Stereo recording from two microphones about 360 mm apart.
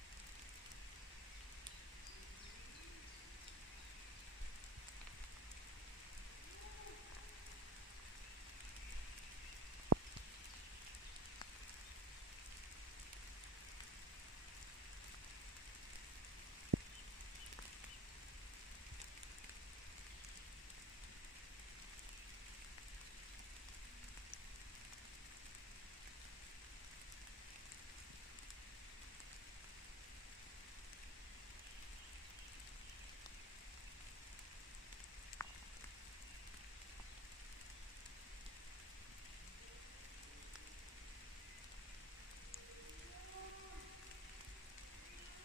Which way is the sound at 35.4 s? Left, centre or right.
Centre.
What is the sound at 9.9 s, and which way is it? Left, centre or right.
Raindrop, right.